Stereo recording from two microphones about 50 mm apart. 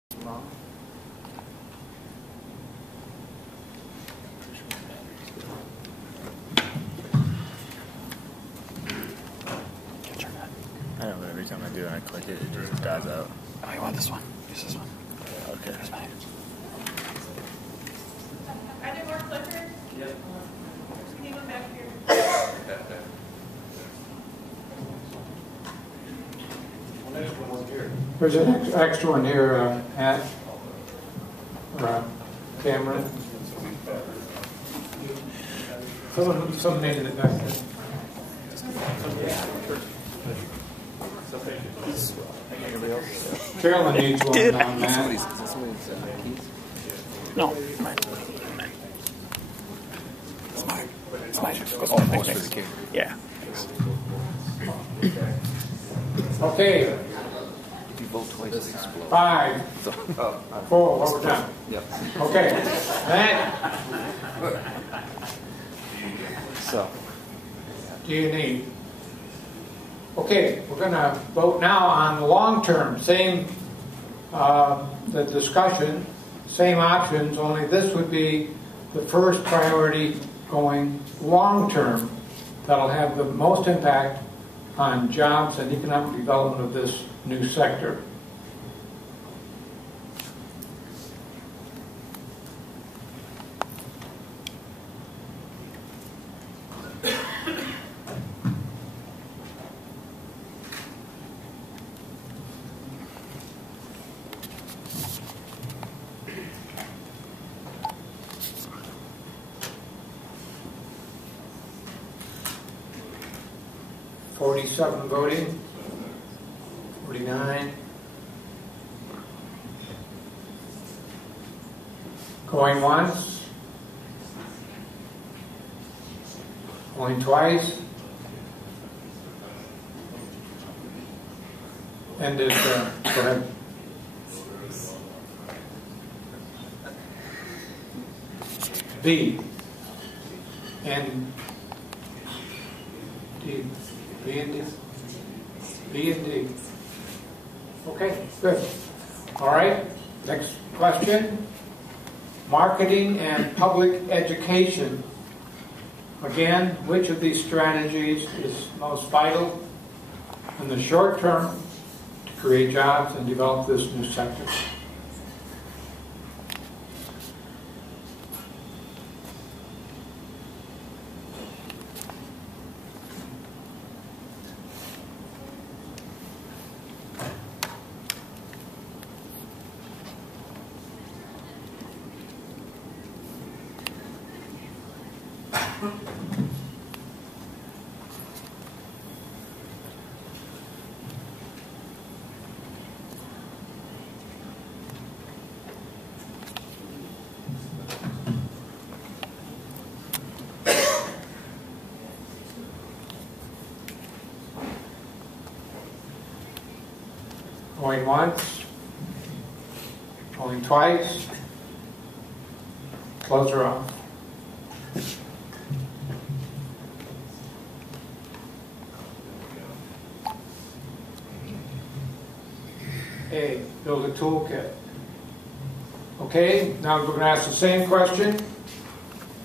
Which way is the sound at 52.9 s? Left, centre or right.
Centre.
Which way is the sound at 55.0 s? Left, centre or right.
Left.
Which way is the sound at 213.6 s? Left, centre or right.
Centre.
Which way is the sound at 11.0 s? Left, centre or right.
Right.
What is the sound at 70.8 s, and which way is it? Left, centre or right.
A man's voice, centre.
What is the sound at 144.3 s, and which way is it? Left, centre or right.
Speech, left.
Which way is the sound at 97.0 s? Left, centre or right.
Right.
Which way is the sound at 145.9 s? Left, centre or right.
Left.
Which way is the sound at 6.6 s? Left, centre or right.
Centre.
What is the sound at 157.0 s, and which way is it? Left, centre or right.
A man's voice, left.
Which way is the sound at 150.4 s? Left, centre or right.
Left.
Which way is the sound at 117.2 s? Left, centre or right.
Left.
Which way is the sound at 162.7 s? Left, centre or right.
Left.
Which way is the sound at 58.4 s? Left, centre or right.
Left.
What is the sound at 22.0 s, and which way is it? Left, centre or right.
Cough, left.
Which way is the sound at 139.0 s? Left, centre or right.
Left.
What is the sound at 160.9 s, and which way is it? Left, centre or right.
Speech, left.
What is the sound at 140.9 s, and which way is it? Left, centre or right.
Speech, left.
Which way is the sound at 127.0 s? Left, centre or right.
Left.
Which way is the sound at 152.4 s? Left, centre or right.
Left.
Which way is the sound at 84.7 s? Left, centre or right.
Left.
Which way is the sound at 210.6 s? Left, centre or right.
Left.